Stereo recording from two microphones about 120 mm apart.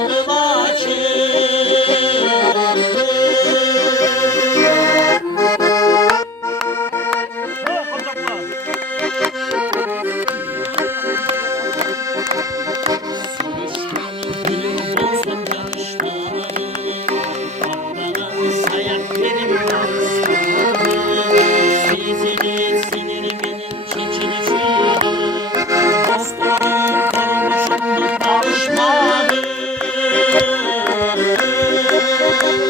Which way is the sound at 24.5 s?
45° right (ahead or behind).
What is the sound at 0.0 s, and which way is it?
Music, 40° left (ahead or behind).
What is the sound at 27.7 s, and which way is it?
Music, 15° right (ahead or behind).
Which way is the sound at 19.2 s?
90° right.